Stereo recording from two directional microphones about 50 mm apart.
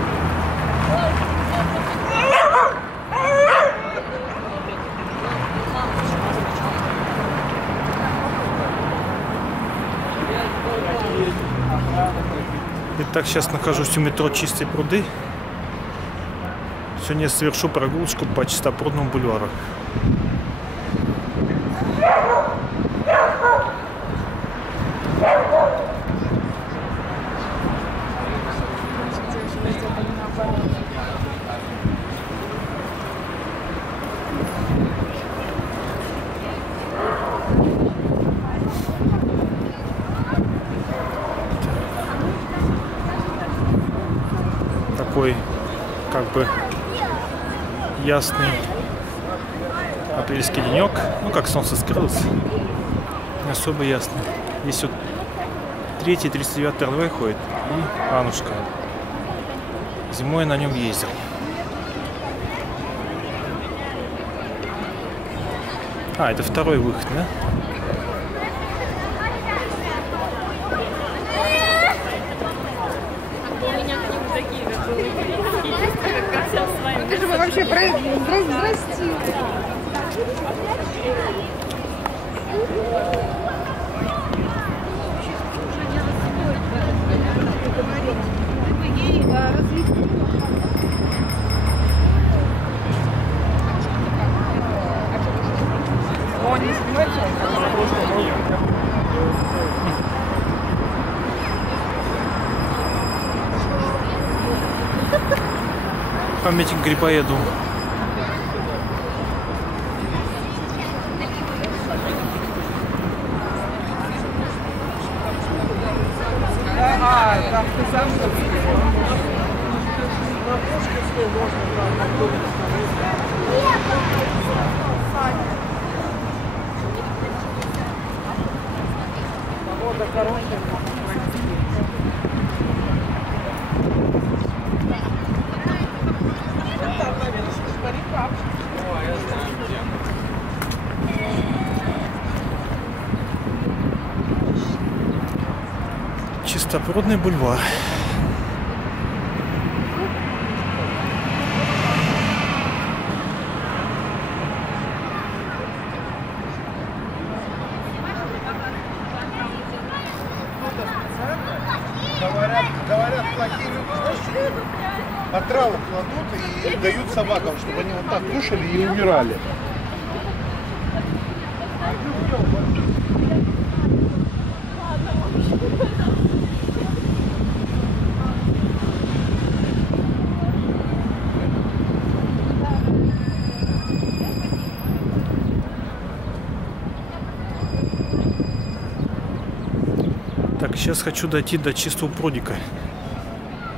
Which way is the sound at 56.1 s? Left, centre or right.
Centre.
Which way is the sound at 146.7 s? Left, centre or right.
Centre.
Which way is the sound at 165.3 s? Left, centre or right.
Centre.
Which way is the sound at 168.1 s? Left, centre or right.
Centre.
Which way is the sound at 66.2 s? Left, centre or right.
Centre.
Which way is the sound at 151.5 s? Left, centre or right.
Centre.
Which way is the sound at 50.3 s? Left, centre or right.
Centre.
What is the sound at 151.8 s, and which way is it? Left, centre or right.
Vehicle, centre.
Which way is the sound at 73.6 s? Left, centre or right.
Left.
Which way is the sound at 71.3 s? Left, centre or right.
Left.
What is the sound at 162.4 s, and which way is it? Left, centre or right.
Vehicle, centre.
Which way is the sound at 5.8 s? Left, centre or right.
Centre.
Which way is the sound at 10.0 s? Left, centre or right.
Right.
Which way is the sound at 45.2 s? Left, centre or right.
Centre.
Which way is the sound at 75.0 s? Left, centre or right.
Left.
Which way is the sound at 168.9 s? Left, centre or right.
Right.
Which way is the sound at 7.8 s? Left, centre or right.
Right.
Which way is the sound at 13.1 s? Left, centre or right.
Centre.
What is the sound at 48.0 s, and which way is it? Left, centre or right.
Speech, centre.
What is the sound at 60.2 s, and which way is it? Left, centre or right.
Speech, centre.